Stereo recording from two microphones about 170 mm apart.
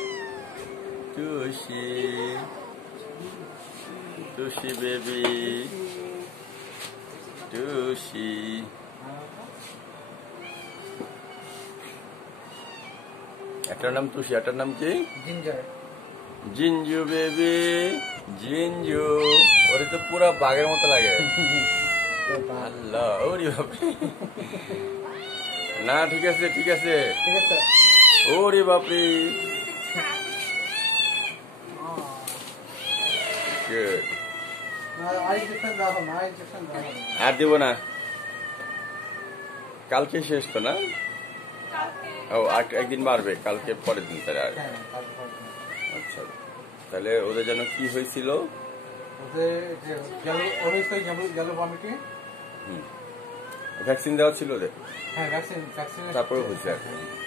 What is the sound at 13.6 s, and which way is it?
Speech, 10° right (ahead or behind).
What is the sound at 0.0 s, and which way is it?
Cat, 15° right (ahead or behind).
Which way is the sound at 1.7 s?
10° right (ahead or behind).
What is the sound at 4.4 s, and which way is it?
Speech, 10° right (ahead or behind).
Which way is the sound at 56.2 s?
15° left (ahead or behind).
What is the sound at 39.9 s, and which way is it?
Speech, 10° left (ahead or behind).